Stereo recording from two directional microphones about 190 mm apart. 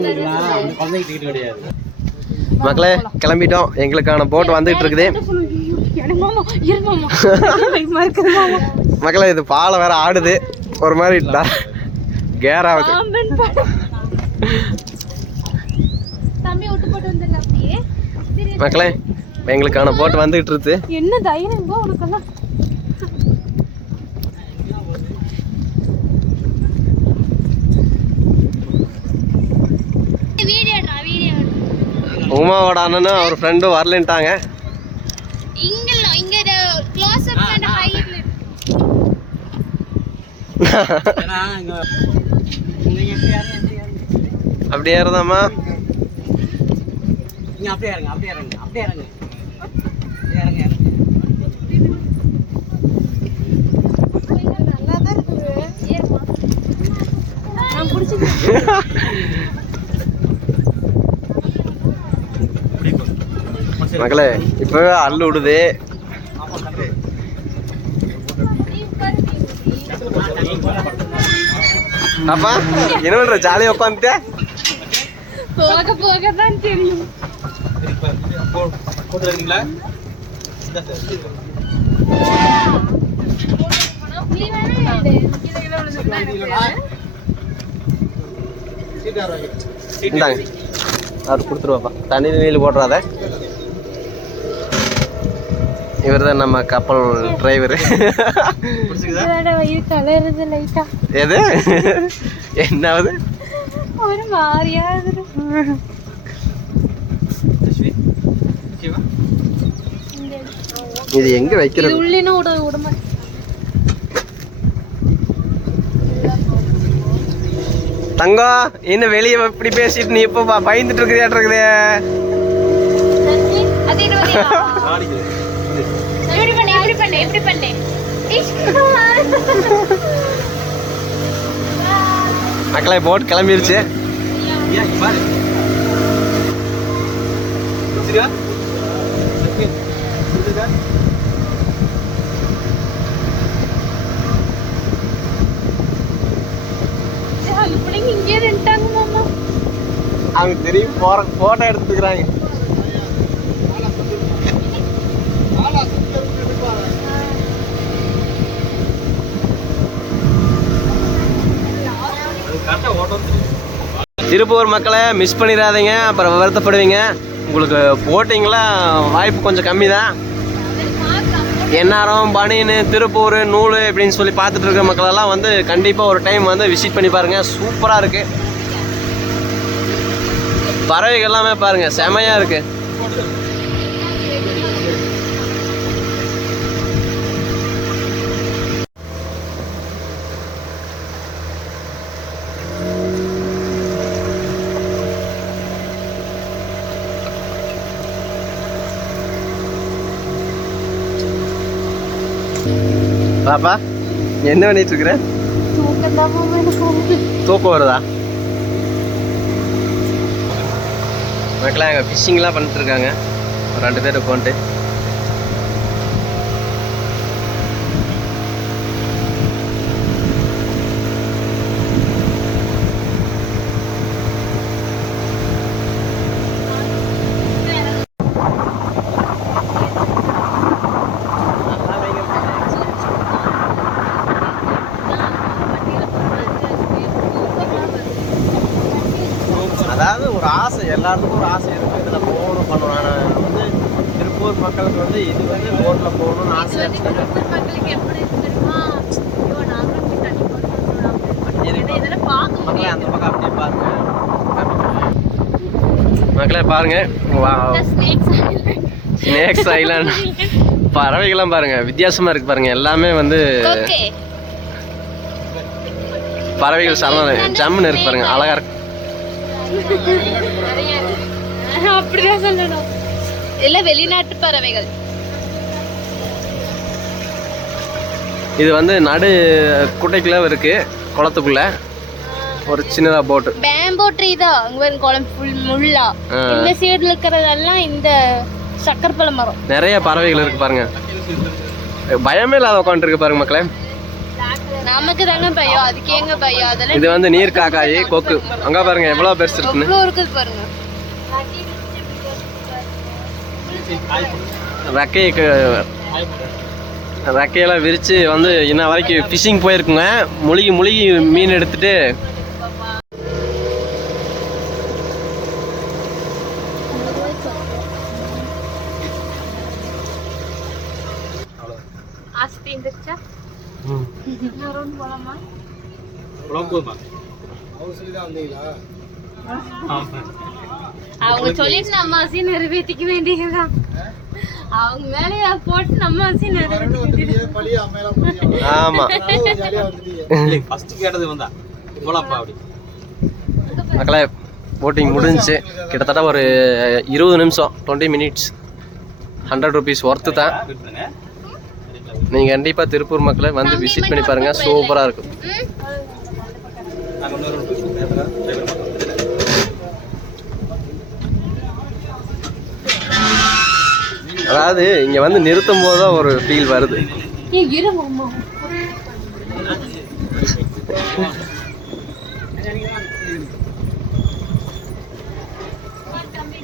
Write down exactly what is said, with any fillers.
மக்களே கிளம்பிட்டோம். எங்களுக்கான போட் வந்துட்டு இருக்குது. மக்களே இது பாலம் வேற ஆடுது, ஒரு மாதிரி கேர் ஆகுது. மக்களே எங்களுக்கான போட் வந்துட்டு இருக்கு. என்ன தைரியம் உனக்கெல்லாம்? உமாவோட அண்ணனும் அவர் ஃப்ரெண்டும் வரலன்ட்டாங்க. அப்படியே ஏறுதாம்மா? மக்களே இப்பவே அள்ளு விடுது. அப்பா என்ன பண்ற? ஜாலியா உட்காந்துட்டு போக போக தான் தெரியும். அவர் கொடுத்துருவாப்பா. தண்ணி நீல் போடுறாத. இவர் தான் நம்ம கப்பல் டிரைவர். எது என்னாவது ஒரு மாதிரியா இது எங்க வைக்கிறது? தங்கம் இன்னும் வெளியே இப்படி பேசிட்டு நீ இப்ப பயந்துட்டு இருக்கிறியாட்டு இருக்குதே. மக்களே போட் கிளம்பிருச்சு. அவங்க தெரியும் போற போட்டோ எடுத்துக்கிறாங்க. திருப்பூர் மக்களை மிஸ் பண்ணிடாதீங்க, அப்புறம் வருத்தப்படுவீங்க. உங்களுக்கு போட்டிங்கெலாம் வாய்ப்பு கொஞ்சம் கம்மி தான். எந்நேரம் பனின்னு திருப்பூர் நூல் இப்படின்னு சொல்லி பார்த்துட்டு இருக்கிற மக்களெல்லாம் வந்து கண்டிப்பாக ஒரு டைம் வந்து விசிட் பண்ணி பாருங்கள். சூப்பராக இருக்குது. பறவைகள் எல்லாமே பாருங்கள், செமையாக இருக்குது. பாப்பா என்ன பண்ணிட்டு இருக்கிற? தூக்கம் வருதா? மக்களா எங்கள் ஃபிஷ்ஷிங்லாம் பண்ணிட்டு இருக்காங்க ஒரு ரெண்டு பேர் உட்காந்துட்டு. அதாவது ஒரு ஆசை, எல்லாத்துக்கும் ஒரு ஆசை இருக்குது, இதில் போகணும் பண்ணணும். ஆனால் வந்து திருப்பூர் மக்களுக்கு வந்து இது வந்து போட்டில் போகணும்னு ஆசை இருக்குது. மக்களே அந்த பக்கம் அப்படியே பாருங்க. மக்களே பாருங்க, ஸ்னேக்ஸ் ஐலாண்ட் பறவைகள்லாம் பாருங்க வித்தியாசமா இருக்கு பாருங்க. எல்லாமே வந்து பறவைகள் சரணம் ஜம்முன்னு இருக்கு பாருங்க, அழகா இருக்கு. அப்படிதான் சொல்லணும், இல்ல வெளிநாட்டு பறவைகள். இது வந்து நடு குட்டைக்குள்ள இருக்கு, குளத்துக்குள்ள ஒரு சின்னதா போட். பேம்போ ட்ரீ தான் அங்க ஒரு குளம் ஃபுல் முள்ளா. இந்த சைடுல இருக்கறதெல்லாம் இந்த சக்கரப்பழ மரம். நிறைய பறவைகள் இருக்கு பாருங்க, பயமே இல்லாத உட்கார்ந்து இருக்கு பாருங்க மக்களே. நமக்கு தாங்க பயம், அதுக்கு எங்க பயம்? அதெல்லாம் இது வந்து நீர் காக்காய் கொக்கு. அங்க பாருங்க எவ்வளவு பெருசு இருக்குன்னு. எவ்வளவு இருக்குது பாருங்க. ரக்கைக்கு ரக்கையெல்லாம் விரிச்சு வந்து இன்ன வரைக்கும் ஃபிஷிங் போயிருக்குங்க. முழுகி முழுகி மீன் எடுத்துட்டு அவங்க சொல்லிட்டு நம்ம ஆசையை நிறைவேற்றிக்க வேண்டியதுதான். அவங்க மேல போட்டு நம்ம ஆசையை நிறைவேற்றிக்க. ஆமா ஃபர்ஸ்ட் கேட்டது வந்தா போலாப்பா அப்படி. மக்களே போட்டிங் முடிஞ்சுச்சு. கிட்டத்தட்ட ஒரு இருபது நிமிஷம் twenty minutes hundred rupees worth தான். நீங்கள் கண்டிப்பாக திருப்பூர் மக்களை வந்து விசிட் பண்ணி பாருங்கள், சூப்பராக இருக்கும். அதாவது இங்கே வந்து நிறுத்தும் போது தான் ஒரு ஃபீல் வருது.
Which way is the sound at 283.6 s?
40° left (ahead or behind).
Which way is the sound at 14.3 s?
5° left (ahead or behind).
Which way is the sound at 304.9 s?
Centre (ahead or behind).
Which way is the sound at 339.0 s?
30° right (ahead or behind).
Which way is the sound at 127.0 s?
45° right (ahead or behind).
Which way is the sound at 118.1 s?
10° left (ahead or behind).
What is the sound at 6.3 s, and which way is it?
Speech, 25° right (ahead or behind).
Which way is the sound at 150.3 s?
20° left (ahead or behind).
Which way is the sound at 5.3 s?
35° right (ahead or behind).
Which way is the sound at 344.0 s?
Centre (ahead or behind).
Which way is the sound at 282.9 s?
5° left (ahead or behind).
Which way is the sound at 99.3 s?
35° right (ahead or behind).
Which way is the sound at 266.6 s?
5° left (ahead or behind).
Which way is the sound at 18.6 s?
5° left (ahead or behind).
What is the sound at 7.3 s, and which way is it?
A woman's voice, 5° left (ahead or behind).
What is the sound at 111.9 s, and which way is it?
Speech, 50° right (ahead or behind).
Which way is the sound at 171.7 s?
10° left (ahead or behind).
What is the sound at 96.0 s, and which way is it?
Speech, centre (ahead or behind).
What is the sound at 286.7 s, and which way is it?
Speech, 45° left (ahead or behind).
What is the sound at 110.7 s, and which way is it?
Speech, 30° left (ahead or behind).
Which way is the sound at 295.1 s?
40° left (ahead or behind).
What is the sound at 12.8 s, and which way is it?
Speech, 35° right (ahead or behind).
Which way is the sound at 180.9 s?
Centre (ahead or behind).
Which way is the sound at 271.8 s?
35° left (ahead or behind).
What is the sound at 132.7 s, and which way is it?
Speech, centre (ahead or behind).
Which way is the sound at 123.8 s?
25° right (ahead or behind).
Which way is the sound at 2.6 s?
5° left (ahead or behind).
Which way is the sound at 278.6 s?
Centre (ahead or behind).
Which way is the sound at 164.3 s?
Centre (ahead or behind).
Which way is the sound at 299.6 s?
35° left (ahead or behind).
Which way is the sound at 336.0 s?
20° right (ahead or behind).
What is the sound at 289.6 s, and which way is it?
Speech, 5° left (ahead or behind).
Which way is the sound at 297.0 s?
5° left (ahead or behind).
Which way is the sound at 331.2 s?
30° right (ahead or behind).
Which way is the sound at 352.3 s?
Centre (ahead or behind).